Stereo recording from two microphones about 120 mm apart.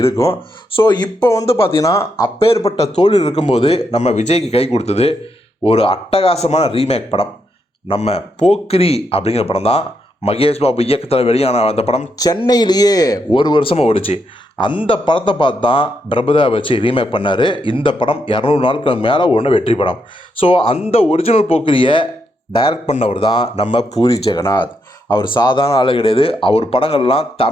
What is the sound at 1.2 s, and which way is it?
Speech, 25° left (ahead or behind).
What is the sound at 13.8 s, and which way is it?
Speech, 55° left (ahead or behind).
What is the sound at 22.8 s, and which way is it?
Speech, 65° left (ahead or behind).